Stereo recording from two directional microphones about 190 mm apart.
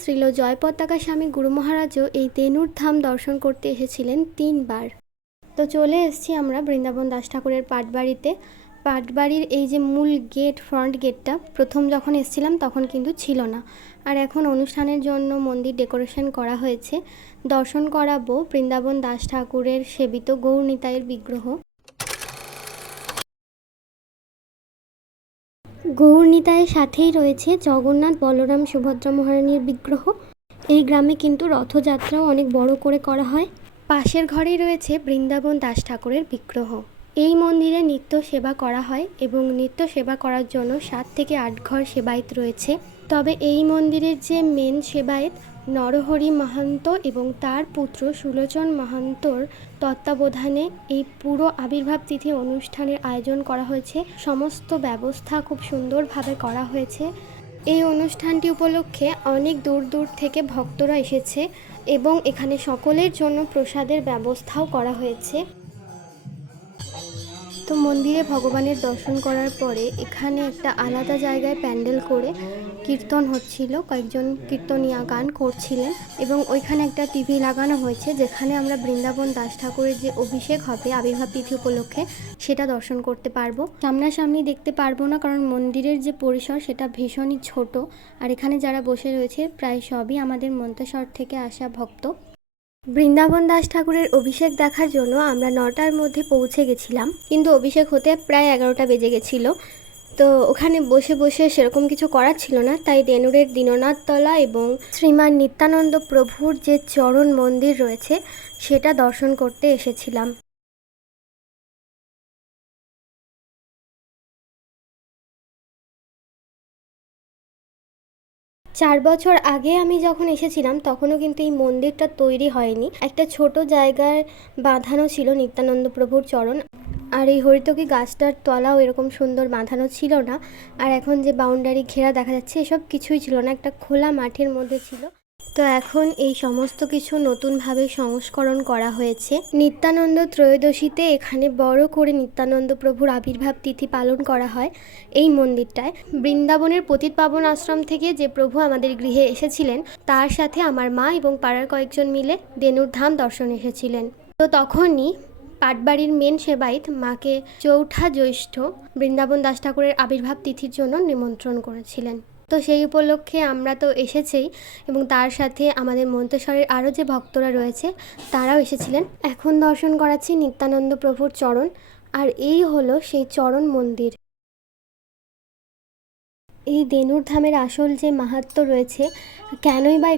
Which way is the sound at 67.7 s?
35° right (ahead or behind).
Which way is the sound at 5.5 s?
35° right (ahead or behind).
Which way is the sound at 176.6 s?
50° right (ahead or behind).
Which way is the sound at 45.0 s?
40° right (ahead or behind).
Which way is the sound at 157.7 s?
50° right (ahead or behind).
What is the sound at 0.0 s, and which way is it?
Speech, 50° right (ahead or behind).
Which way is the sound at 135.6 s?
45° right (ahead or behind).